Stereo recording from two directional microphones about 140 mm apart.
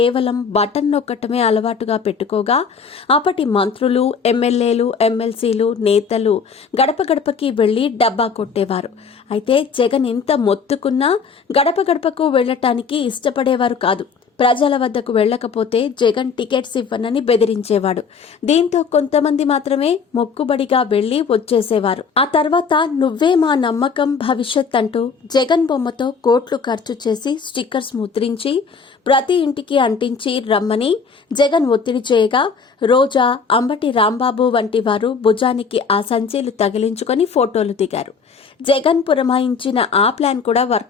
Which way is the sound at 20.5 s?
40° left (ahead or behind).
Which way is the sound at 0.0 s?
40° left (ahead or behind).